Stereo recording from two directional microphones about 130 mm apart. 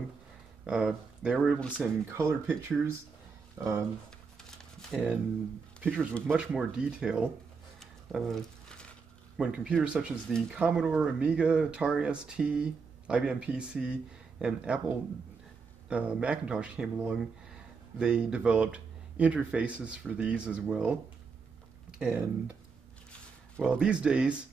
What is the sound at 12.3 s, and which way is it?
Speech, 10° right (ahead or behind).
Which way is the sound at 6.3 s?
10° right (ahead or behind).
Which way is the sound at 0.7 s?
5° right (ahead or behind).